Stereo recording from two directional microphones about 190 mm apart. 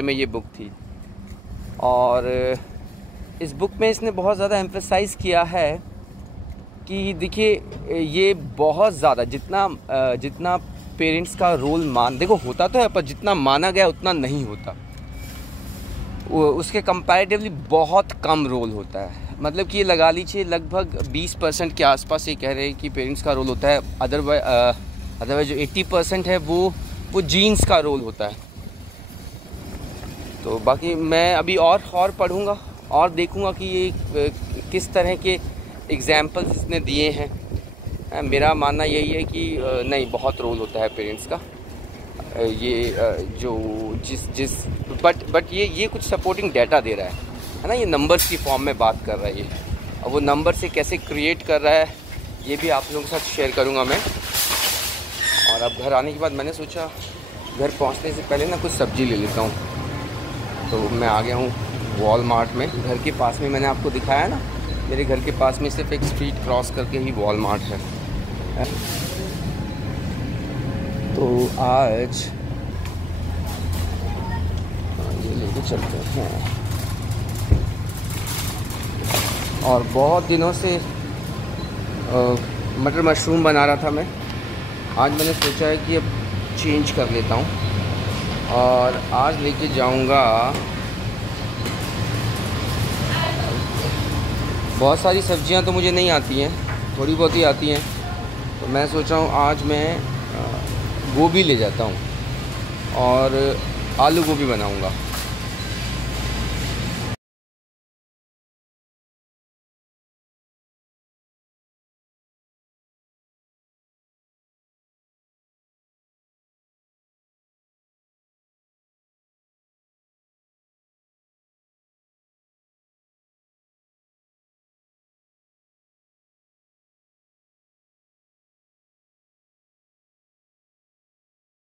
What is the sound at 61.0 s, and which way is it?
Speech, centre (ahead or behind).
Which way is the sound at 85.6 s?
20° left (ahead or behind).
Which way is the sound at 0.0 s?
5° left (ahead or behind).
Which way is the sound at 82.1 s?
20° left (ahead or behind).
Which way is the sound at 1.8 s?
5° left (ahead or behind).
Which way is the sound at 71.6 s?
15° left (ahead or behind).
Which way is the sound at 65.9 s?
Centre (ahead or behind).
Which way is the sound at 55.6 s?
Centre (ahead or behind).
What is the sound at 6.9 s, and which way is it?
Speech, 10° left (ahead or behind).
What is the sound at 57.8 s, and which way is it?
Speech, 5° left (ahead or behind).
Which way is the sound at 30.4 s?
5° left (ahead or behind).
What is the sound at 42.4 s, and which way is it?
Speech, 5° left (ahead or behind).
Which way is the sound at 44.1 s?
10° left (ahead or behind).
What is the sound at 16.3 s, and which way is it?
Speech, 10° left (ahead or behind).